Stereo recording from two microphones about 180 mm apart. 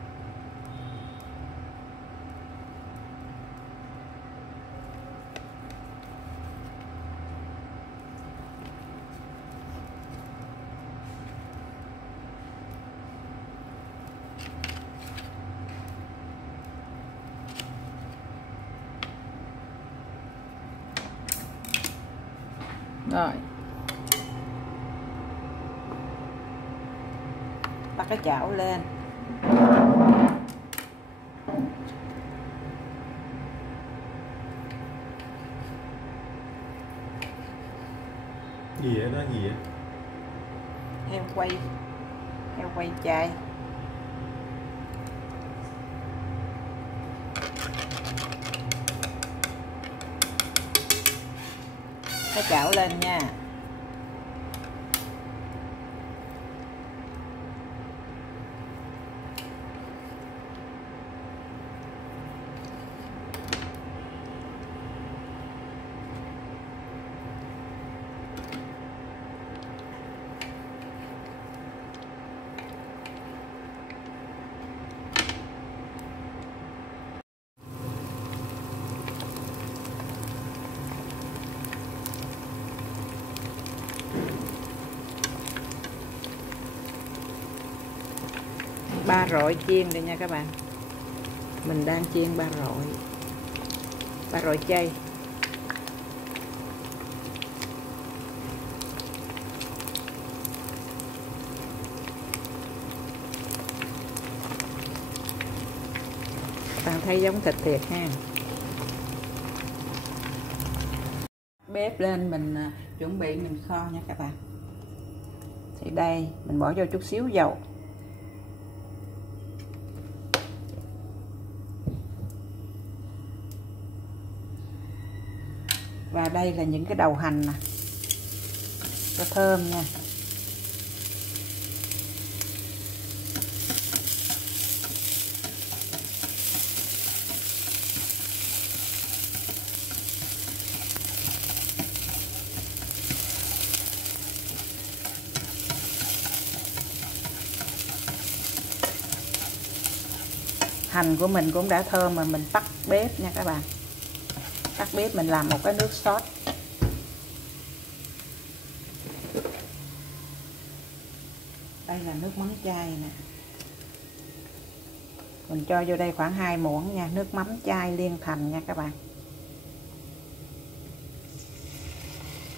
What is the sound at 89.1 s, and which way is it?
Speech, 10° left (ahead or behind).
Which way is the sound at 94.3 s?
15° left (ahead or behind).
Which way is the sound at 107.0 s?
15° left (ahead or behind).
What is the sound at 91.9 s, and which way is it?
Speech, 20° left (ahead or behind).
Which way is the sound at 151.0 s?
5° right (ahead or behind).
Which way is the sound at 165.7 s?
5° right (ahead or behind).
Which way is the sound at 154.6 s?
Centre (ahead or behind).